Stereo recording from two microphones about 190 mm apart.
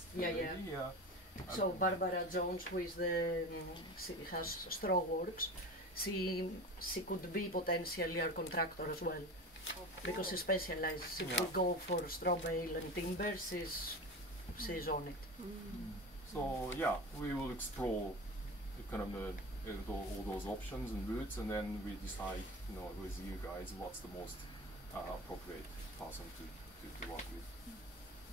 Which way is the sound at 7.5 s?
50° left (ahead or behind).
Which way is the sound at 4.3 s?
50° left (ahead or behind).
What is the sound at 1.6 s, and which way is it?
Speech, 50° left (ahead or behind).